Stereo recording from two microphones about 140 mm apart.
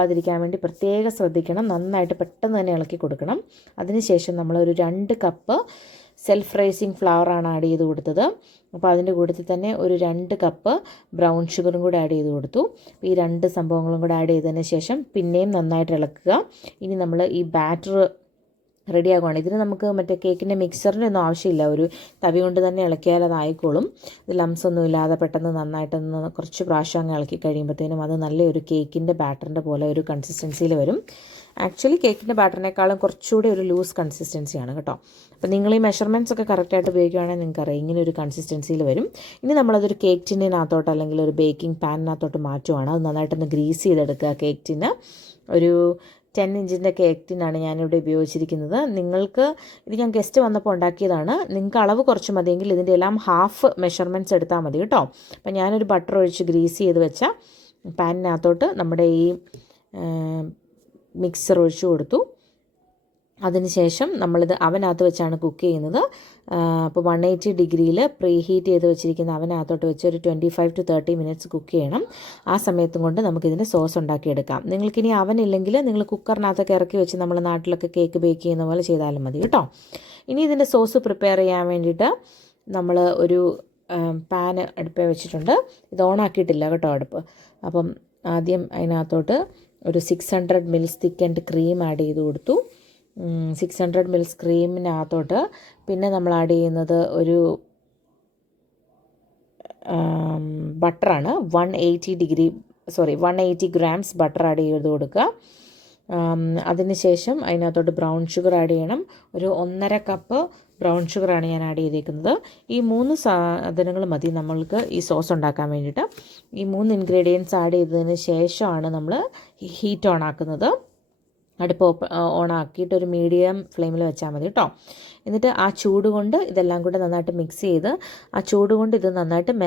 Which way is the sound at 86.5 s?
40° left (ahead or behind).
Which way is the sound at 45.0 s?
25° left (ahead or behind).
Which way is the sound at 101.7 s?
45° left (ahead or behind).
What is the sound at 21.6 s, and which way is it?
A woman's voice, 40° left (ahead or behind).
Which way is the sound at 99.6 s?
40° left (ahead or behind).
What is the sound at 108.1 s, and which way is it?
Speech, 35° left (ahead or behind).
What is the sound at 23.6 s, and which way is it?
A woman's voice, 30° left (ahead or behind).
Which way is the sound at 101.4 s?
30° left (ahead or behind).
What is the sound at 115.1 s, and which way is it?
A woman's voice, 30° left (ahead or behind).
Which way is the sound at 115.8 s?
40° left (ahead or behind).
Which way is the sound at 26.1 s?
30° left (ahead or behind).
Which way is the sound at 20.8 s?
30° left (ahead or behind).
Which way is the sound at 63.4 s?
35° left (ahead or behind).